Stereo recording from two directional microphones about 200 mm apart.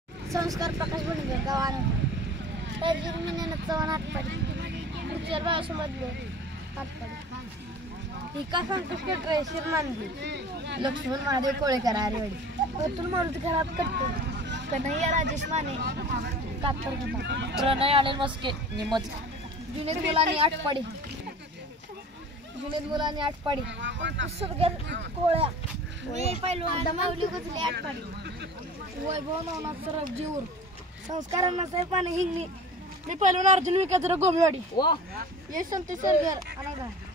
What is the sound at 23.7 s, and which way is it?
Speech, 60° right (ahead or behind).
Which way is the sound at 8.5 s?
20° right (ahead or behind).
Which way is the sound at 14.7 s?
35° right (ahead or behind).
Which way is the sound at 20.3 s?
25° right (ahead or behind).